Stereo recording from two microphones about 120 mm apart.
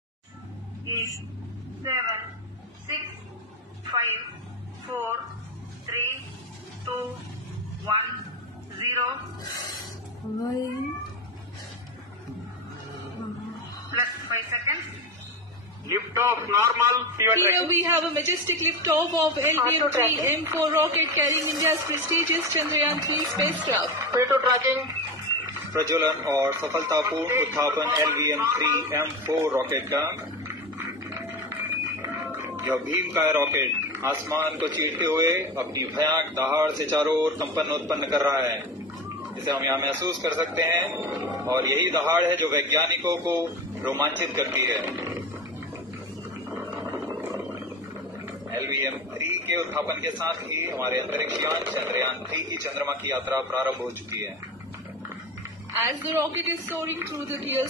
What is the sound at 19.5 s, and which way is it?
Speech, 20° right (ahead or behind).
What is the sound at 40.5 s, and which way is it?
A man's voice, 20° right (ahead or behind).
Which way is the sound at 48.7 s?
20° right (ahead or behind).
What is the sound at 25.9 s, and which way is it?
Speech, 30° right (ahead or behind).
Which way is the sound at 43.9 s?
20° right (ahead or behind).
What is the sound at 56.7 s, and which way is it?
A man's voice, 20° right (ahead or behind).